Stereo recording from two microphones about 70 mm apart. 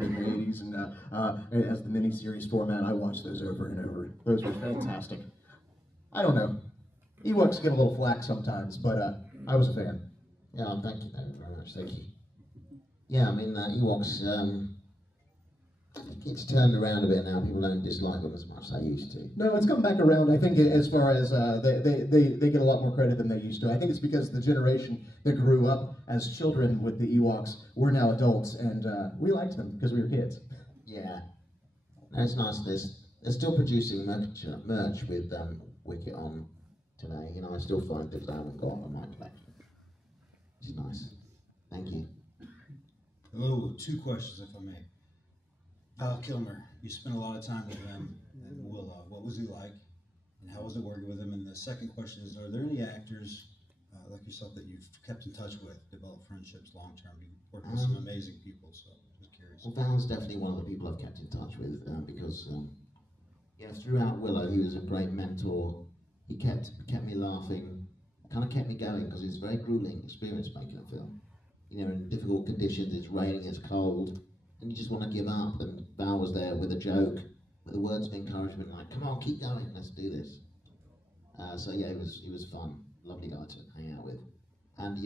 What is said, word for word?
in the eighties, and uh, uh, as the miniseries format, I watched those over and over. Those were fantastic. I don't know. Ewoks get a little flack sometimes, but uh, I was a fan. Yeah, thank you, David, very much. Thank you. Yeah, I mean, uh, Ewoks, um, it's turned around a bit now. People don't dislike them as much as they used to. No, it's come back around. I think as far as uh, they, they, they, they get a lot more credit than they used to. I think it's because the generation that grew up as children with the Ewoks, we're now adults, and uh, we liked them because we were kids. Yeah. And it's nice. There's, they're still producing merch, merch with um, Wicket on today. You know, I still find things I haven't got on my collection. Which is nice. Thank you. Hello, two questions, if I may. Val Kilmer, you spent a lot of time with him and Willow. What was he like, and how was it working with him? And the second question is, are there any actors uh, like yourself that you've kept in touch with, developed friendships long term? You worked with um, some amazing people, so I'm just curious. Well, Val's definitely one of the people I've kept in touch with uh, because, um, yeah, throughout Willow, he was a great mentor. He kept kept me laughing, kind of kept me going because it's a very grueling experience making a film. You know, in difficult conditions, it's raining, it's cold, and you just want to give up, and Val was there with a joke, with the words of encouragement, like, come on, keep going, let's do this. Uh, so yeah, it was, it was fun, lovely guy to hang out with. And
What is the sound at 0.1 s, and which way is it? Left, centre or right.
A man's voice, left.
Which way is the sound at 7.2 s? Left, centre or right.
Left.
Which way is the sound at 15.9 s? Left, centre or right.
Left.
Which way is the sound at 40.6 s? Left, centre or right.
Left.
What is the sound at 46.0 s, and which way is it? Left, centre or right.
A man's voice, left.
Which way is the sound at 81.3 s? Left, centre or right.
Left.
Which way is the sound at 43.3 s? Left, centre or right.
Left.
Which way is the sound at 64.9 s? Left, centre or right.
Left.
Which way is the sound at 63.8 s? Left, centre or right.
Left.